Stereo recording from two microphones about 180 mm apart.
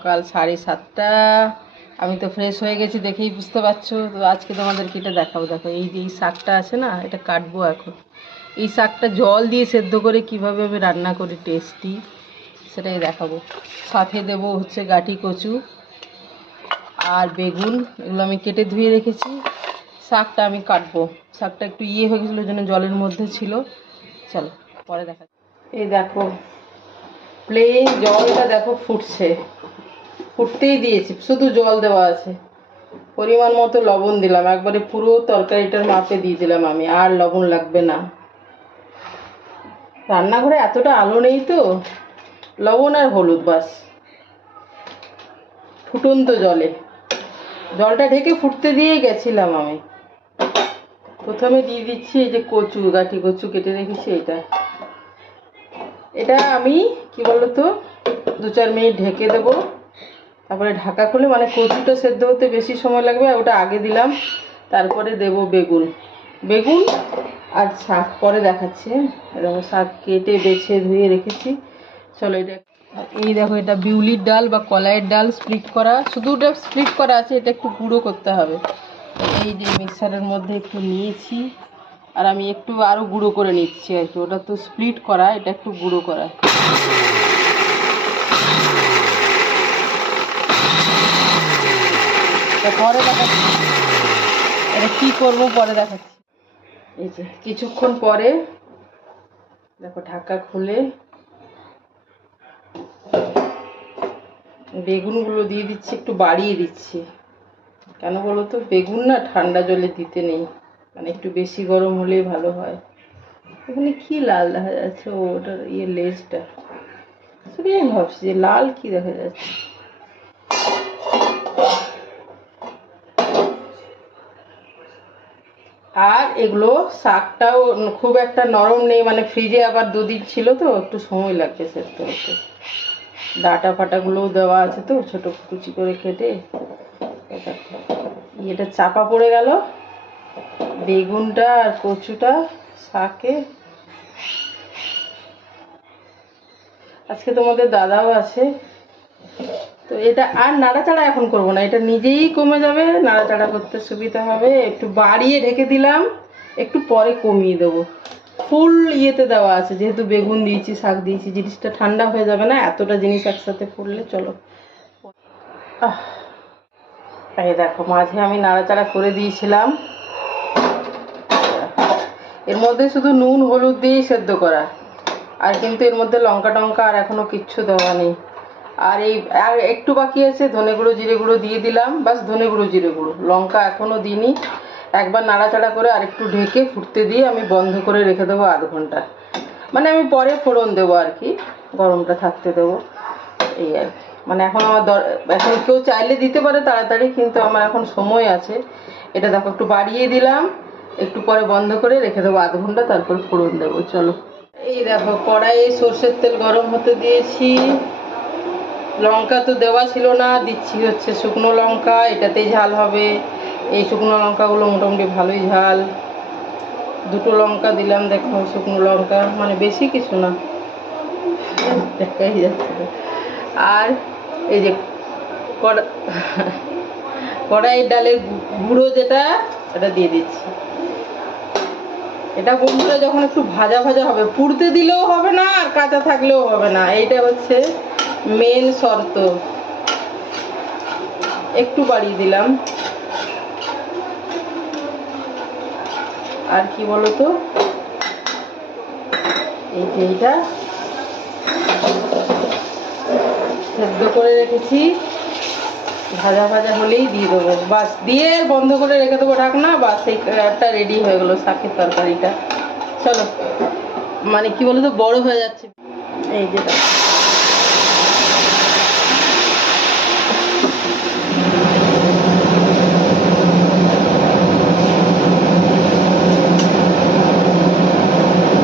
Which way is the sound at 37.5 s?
15° right (ahead or behind).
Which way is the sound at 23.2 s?
20° left (ahead or behind).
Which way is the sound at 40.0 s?
15° right (ahead or behind).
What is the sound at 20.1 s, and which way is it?
Speech, 25° right (ahead or behind).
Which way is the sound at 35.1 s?
10° left (ahead or behind).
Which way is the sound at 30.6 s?
15° right (ahead or behind).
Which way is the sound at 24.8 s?
20° left (ahead or behind).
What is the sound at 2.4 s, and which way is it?
Speech, 30° right (ahead or behind).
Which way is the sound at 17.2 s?
20° left (ahead or behind).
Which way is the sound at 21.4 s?
20° left (ahead or behind).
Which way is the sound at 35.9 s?
10° right (ahead or behind).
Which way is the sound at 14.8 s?
20° left (ahead or behind).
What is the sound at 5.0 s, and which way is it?
Speech, 20° left (ahead or behind).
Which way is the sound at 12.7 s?
20° left (ahead or behind).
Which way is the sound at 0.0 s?
20° left (ahead or behind).